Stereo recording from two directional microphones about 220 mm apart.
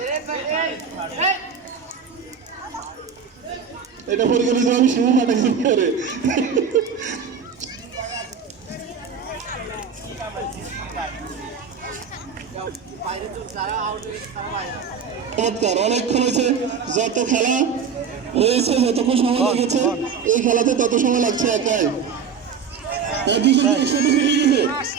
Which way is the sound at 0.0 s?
35° right (ahead or behind).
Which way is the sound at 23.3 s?
50° right (ahead or behind).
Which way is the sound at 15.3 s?
30° right (ahead or behind).